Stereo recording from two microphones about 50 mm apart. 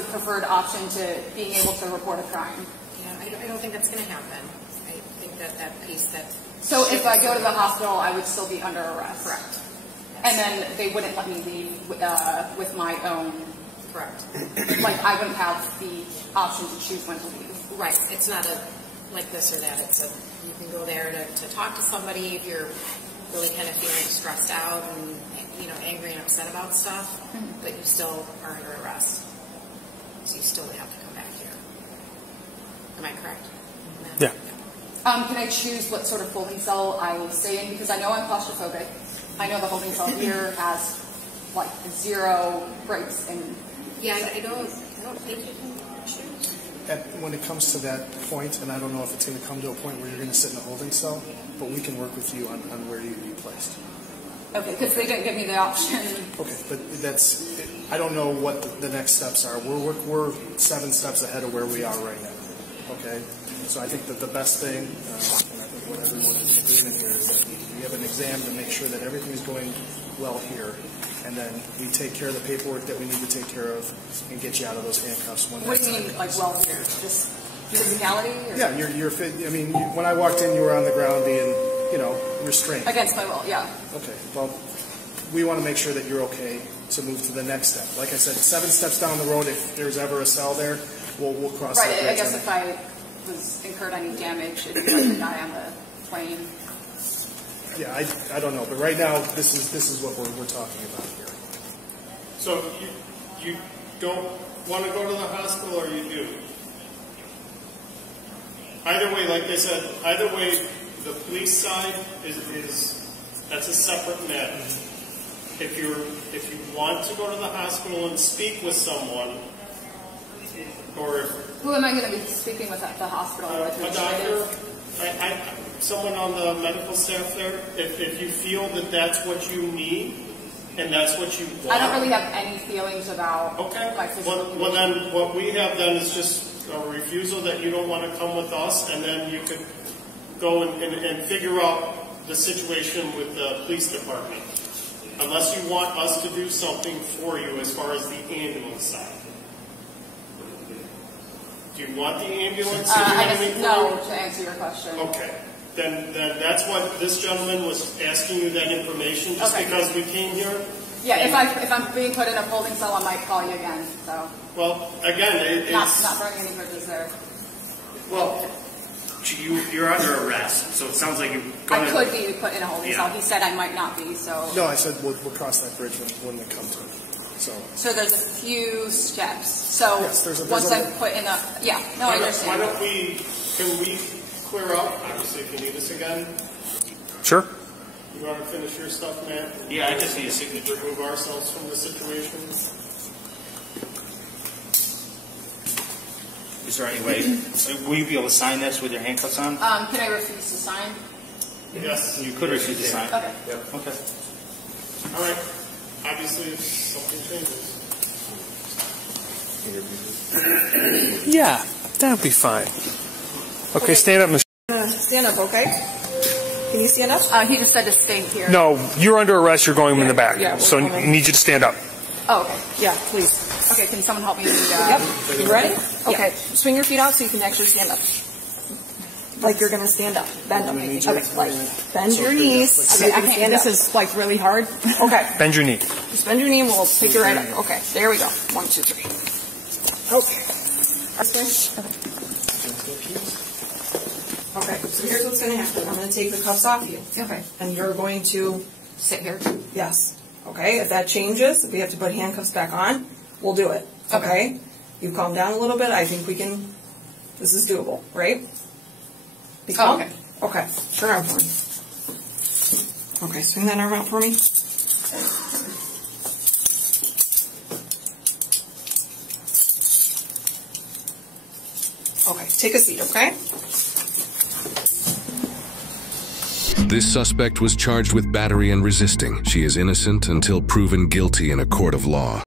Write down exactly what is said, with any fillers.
preferred option to being able to report a crime. Yeah, I don't, I don't think that's going to happen. I think that that piece that... So if I go to the hospital, I would still be under arrest? Correct. Yes. And then they wouldn't let me leave uh, with my own... Correct. Like, I wouldn't have the option to choose when to leave. Right. It's not a like this or that. It's a, you can go there to, to talk to somebody if you're really kind of feeling stressed out and, you know, angry and upset about stuff, mm-hmm. but you still are under arrest. So you still would have to come back here. Am I correct? Yeah. yeah. Um, can I choose what sort of holding cell I stay in? Because I know I'm claustrophobic. I know the holding cell here has, like, zero breaks in... Yeah, I, I don't. I don't think you can choose. At, when it comes to that point, and I don't know if it's going to come to a point where you're going to sit in a holding cell, but we can work with you on, on where you'd be placed. Okay, because they didn't give me the option. Okay, but that's. I don't know what the, the next steps are. We're, we're we're seven steps ahead of where we are right now. Okay, so I think that the best thing, uh, and I think what everyone is in agreement here is that we have an exam to make sure that everything's going well here. And then we take care of the paperwork that we need to take care of and get you out of those handcuffs. When what do you mean, like, well here? Just physicality? Or? Yeah, you're, you're fit. I mean, you, when I walked in, you were on the ground being, you know, restrained. Against my will, yeah. Okay, well, we want to make sure that you're okay to move to the next step. Like I said, seven steps down the road, if there's ever a cell there, we'll, we'll cross that. Right, I guess if I was incurred any damage, it'd be like a guy on the plane. Yeah, I, I don't know, but right now this is this is what we're we're talking about here. So you you don't want to go to the hospital, or you do? Either way, like I said, either way, the police side is is that's a separate matter. If you're if you want to go to the hospital and speak with someone, or if, who am I going to be speaking with at the hospital? Uh, a doctor. I, I, someone on the medical staff there, if, if you feel that that's what you need and that's what you want. I don't really have any feelings about okay. my physical well, well, then what we have then is just a refusal that you don't want to come with us, and then you could go and, and, and figure out the situation with the police department. Unless you want us to do something for you as far as the ambulance side. Do you want the ambulance to uh, do anything? No, to answer your question. Okay. Then, then that's what this gentleman was asking you, that information, just okay. because we came here? Yeah, if, I, if I'm being put in a holding cell, I might call you again. So. Well, again, it, it's... Not, not burning any bridges there. Well, you, you're under arrest, so it sounds like you're going to... I could be put in a holding yeah. cell. He said I might not be, so... No, I said we'll, we'll cross that bridge when, when we come to it. So, so there's a few steps. So yes, there's a, there's once I put in a yeah, no, I understand. Why don't we? Can we clear up? Obviously, if you need us again. Sure. You want to finish your stuff, Matt? Yeah, I just need a signature. Remove ourselves from the situation. Is there any way? Will you be able to sign this with your handcuffs on? Um, can I refuse to sign? Yes, you could refuse to sign. Okay. Yep. Okay. All right. Obviously, if something changes. Yeah, that'll be fine. Okay, okay. Stand up, Michelle. Uh, stand up, okay? Can you stand up? Uh, he just said to stay here. No, you're under arrest. You're going yeah. in the back. Yeah, so I need you to stand up. Oh, okay. Yeah, please. Okay, can someone help me? Uh, yep. You ready? Okay. Yeah. Swing your feet out so you can actually stand up. Like you're going to stand up. Bend them. Okay, like bend your knees. Okay, I can't. This is like really hard. Okay. Bend your knee. Just bend your knee and we'll pick you right up. Okay, there we go. One, two, three. Okay. Okay. Okay, so here's what's going to happen. I'm going to take the cuffs off you. Okay. And you're going to sit here. Yes. Okay, if that changes, if we have to put handcuffs back on, we'll do it. Okay. Okay. You calm down a little bit. I think we can, this is doable, right? Oh, okay. Okay. Sure, arm for me. Okay, swing that arm out for me. Okay, take a seat, okay? This suspect was charged with battery and resisting. She is innocent until proven guilty in a court of law.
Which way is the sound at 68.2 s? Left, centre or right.
Centre.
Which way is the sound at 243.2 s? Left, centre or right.
Centre.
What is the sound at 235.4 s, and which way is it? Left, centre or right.
Speech, centre.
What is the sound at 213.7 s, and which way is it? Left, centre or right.
A man's voice, centre.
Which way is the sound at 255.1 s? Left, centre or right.
Right.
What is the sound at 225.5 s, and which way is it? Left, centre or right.
Speech, right.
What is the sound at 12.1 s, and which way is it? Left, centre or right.
A woman's voice, right.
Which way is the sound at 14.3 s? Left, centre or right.
Right.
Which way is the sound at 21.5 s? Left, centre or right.
Right.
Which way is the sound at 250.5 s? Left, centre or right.
Right.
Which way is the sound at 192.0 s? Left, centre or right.
Right.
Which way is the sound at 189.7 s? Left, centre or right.
Centre.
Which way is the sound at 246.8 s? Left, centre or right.
Right.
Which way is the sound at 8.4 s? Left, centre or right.
Right.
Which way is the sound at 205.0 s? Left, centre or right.
Centre.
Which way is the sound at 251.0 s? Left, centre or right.
Right.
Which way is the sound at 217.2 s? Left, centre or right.
Right.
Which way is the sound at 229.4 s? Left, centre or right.
Right.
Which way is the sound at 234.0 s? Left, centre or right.
Right.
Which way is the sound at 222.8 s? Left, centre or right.
Right.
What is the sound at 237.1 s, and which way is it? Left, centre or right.
Speech, centre.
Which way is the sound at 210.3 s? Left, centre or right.
Right.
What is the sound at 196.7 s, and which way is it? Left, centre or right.
A man's voice, centre.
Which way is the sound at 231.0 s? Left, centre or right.
Right.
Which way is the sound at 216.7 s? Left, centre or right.
Right.